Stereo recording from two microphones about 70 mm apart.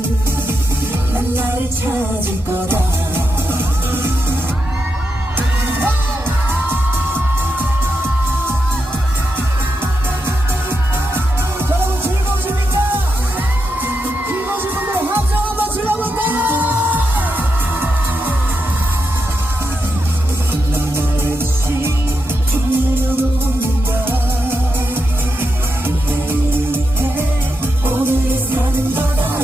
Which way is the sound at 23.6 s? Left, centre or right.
Right.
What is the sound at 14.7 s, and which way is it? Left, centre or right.
Music, right.